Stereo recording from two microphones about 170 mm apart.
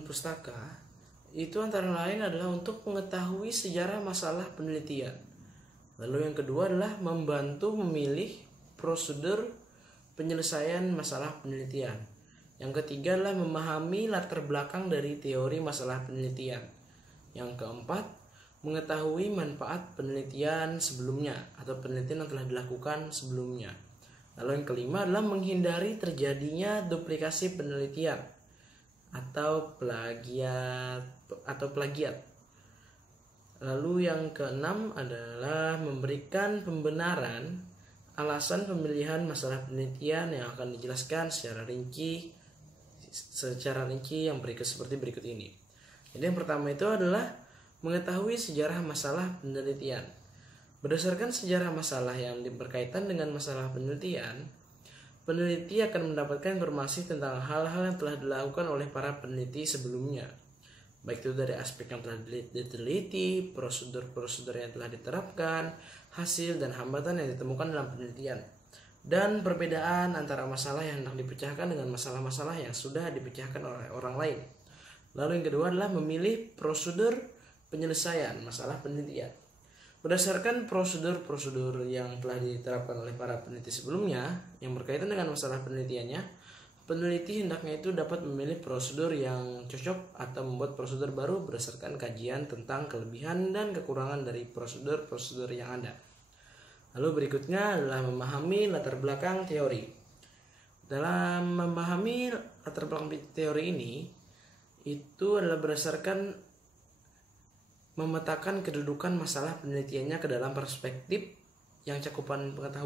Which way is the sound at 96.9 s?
5° right (ahead or behind).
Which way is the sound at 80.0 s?
Centre (ahead or behind).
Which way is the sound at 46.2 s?
Centre (ahead or behind).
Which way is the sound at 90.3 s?
5° right (ahead or behind).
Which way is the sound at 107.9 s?
Centre (ahead or behind).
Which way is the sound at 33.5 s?
5° right (ahead or behind).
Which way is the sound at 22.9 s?
Centre (ahead or behind).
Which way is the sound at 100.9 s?
5° right (ahead or behind).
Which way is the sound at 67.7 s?
Centre (ahead or behind).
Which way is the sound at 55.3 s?
5° right (ahead or behind).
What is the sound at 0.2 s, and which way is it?
Speech, centre (ahead or behind).